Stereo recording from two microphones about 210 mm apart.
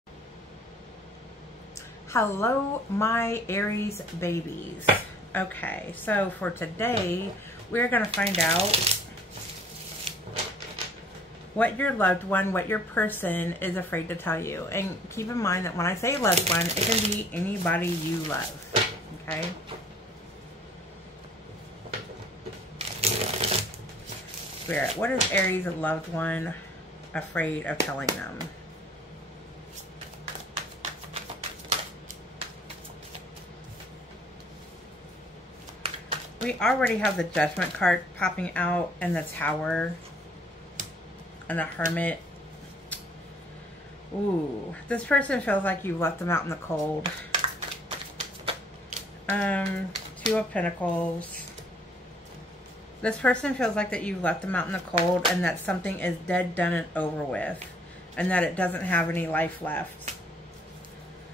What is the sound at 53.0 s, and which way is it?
Speech, 5° left (ahead or behind).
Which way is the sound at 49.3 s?
5° left (ahead or behind).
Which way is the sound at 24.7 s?
10° left (ahead or behind).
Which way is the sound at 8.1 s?
30° right (ahead or behind).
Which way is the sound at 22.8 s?
30° right (ahead or behind).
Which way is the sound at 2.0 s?
10° left (ahead or behind).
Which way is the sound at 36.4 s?
5° left (ahead or behind).